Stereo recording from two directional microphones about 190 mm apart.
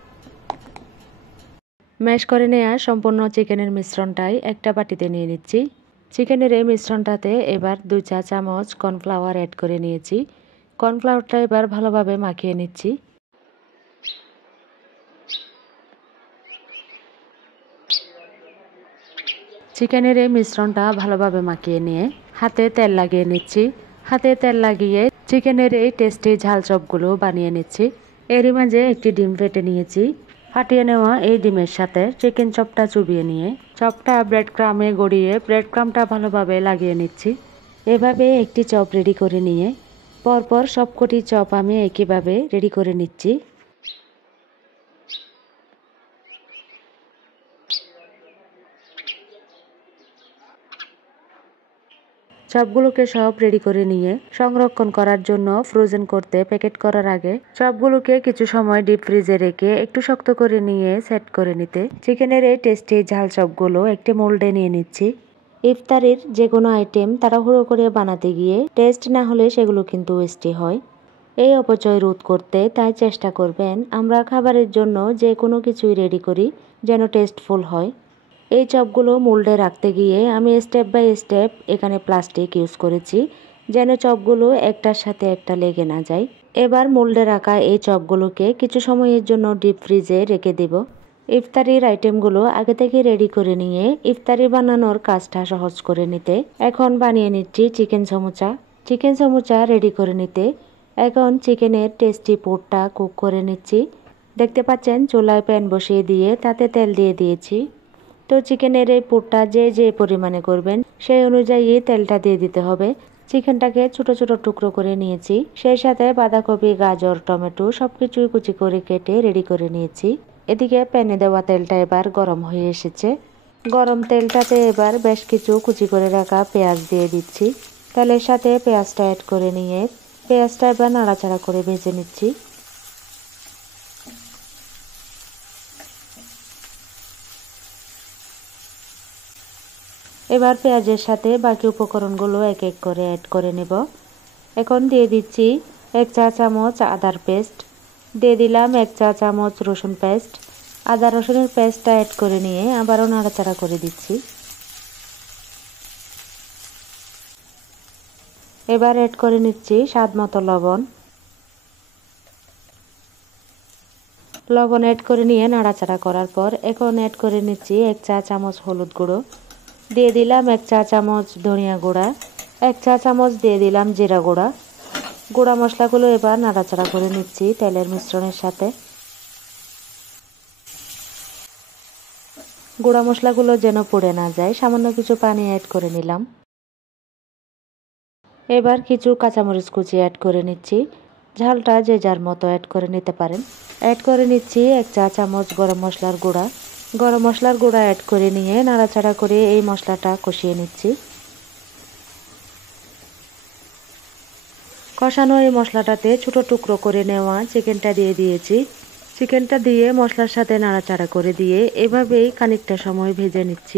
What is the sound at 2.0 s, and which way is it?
Speech, 45° right (ahead or behind).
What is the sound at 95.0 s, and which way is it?
A woman's voice, 40° right (ahead or behind).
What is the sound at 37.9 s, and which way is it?
Speech, 50° right (ahead or behind).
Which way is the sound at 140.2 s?
30° right (ahead or behind).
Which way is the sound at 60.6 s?
15° right (ahead or behind).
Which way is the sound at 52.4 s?
40° right (ahead or behind).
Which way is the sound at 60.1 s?
30° right (ahead or behind).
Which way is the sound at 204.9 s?
35° right (ahead or behind).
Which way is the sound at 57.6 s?
20° right (ahead or behind).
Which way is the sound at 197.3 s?
45° right (ahead or behind).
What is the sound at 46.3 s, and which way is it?
Bird, 20° left (ahead or behind).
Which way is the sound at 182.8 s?
40° right (ahead or behind).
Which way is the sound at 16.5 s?
20° left (ahead or behind).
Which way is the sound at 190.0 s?
40° right (ahead or behind).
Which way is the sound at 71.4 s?
35° right (ahead or behind).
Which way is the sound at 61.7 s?
30° right (ahead or behind).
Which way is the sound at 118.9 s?
40° right (ahead or behind).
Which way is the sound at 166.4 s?
35° right (ahead or behind).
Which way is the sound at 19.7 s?
45° right (ahead or behind).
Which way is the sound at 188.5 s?
40° right (ahead or behind).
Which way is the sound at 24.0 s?
45° right (ahead or behind).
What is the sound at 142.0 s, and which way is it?
Speech, 15° right (ahead or behind).